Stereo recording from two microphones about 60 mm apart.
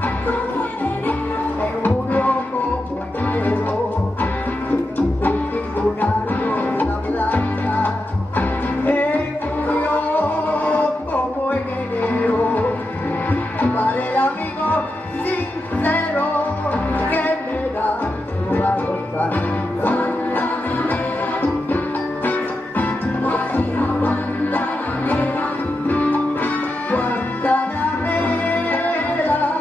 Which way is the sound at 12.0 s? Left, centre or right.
Left.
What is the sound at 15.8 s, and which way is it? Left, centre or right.
Music, left.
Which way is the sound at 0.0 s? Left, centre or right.
Left.